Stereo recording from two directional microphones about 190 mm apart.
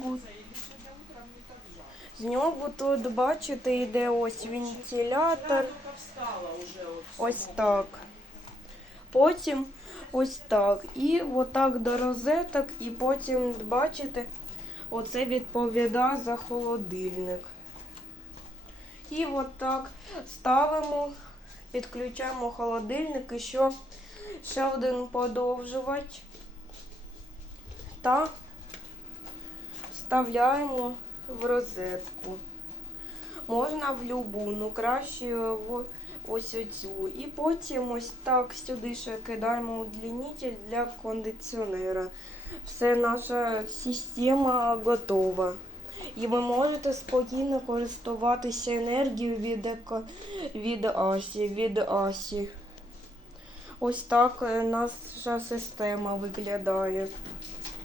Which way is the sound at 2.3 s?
Centre (ahead or behind).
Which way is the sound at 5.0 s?
20° right (ahead or behind).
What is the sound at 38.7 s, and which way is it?
A woman's voice, 5° left (ahead or behind).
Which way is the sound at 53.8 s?
5° right (ahead or behind).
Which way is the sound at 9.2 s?
Centre (ahead or behind).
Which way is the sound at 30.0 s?
5° right (ahead or behind).